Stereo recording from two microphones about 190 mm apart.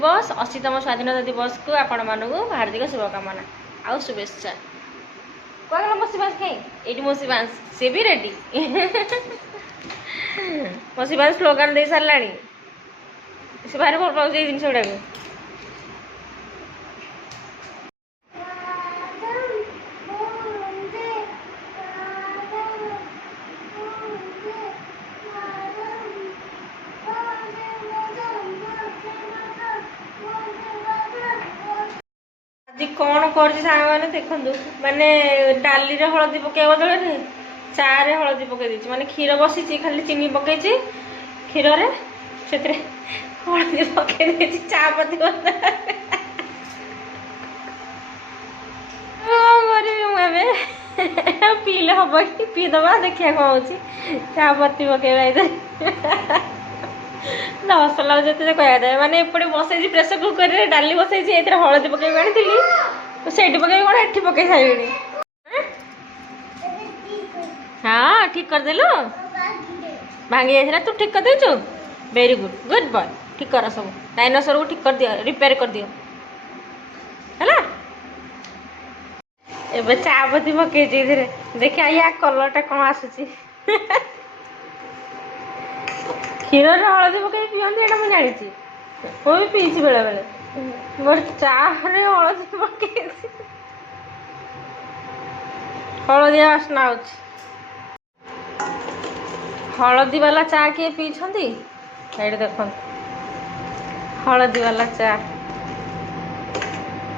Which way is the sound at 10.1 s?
5° right (ahead or behind).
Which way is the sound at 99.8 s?
5° right (ahead or behind).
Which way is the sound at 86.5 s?
15° right (ahead or behind).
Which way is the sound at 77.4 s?
Centre (ahead or behind).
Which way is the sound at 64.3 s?
10° left (ahead or behind).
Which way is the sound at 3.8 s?
5° right (ahead or behind).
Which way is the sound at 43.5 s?
10° right (ahead or behind).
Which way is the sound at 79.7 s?
Centre (ahead or behind).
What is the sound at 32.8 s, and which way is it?
A woman's voice, 10° right (ahead or behind).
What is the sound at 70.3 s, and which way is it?
A woman's voice, 5° right (ahead or behind).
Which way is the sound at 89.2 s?
15° right (ahead or behind).